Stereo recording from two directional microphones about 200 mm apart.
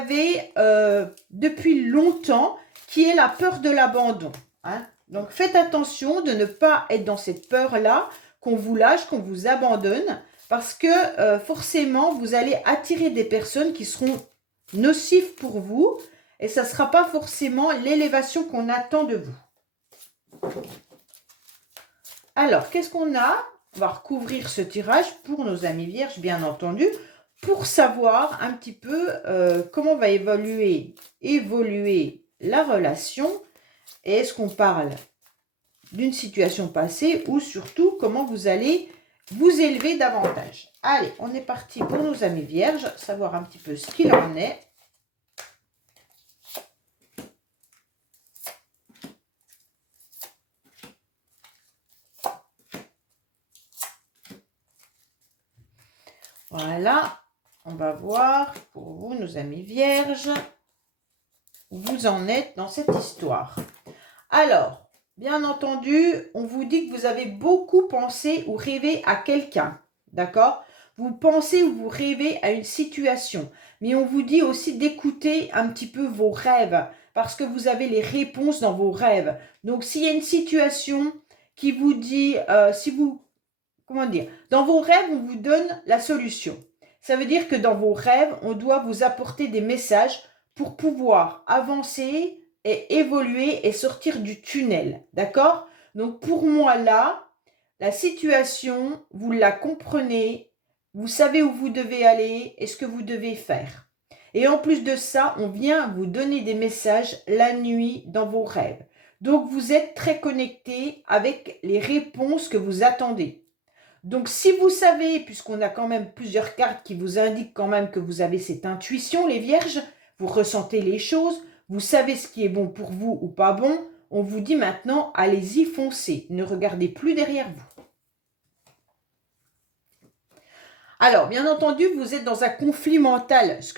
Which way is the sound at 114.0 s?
45° right (ahead or behind).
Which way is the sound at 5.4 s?
45° right (ahead or behind).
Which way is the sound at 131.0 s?
50° right (ahead or behind).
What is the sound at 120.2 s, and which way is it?
Speech, 45° right (ahead or behind).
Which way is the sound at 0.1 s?
45° right (ahead or behind).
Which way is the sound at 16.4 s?
45° right (ahead or behind).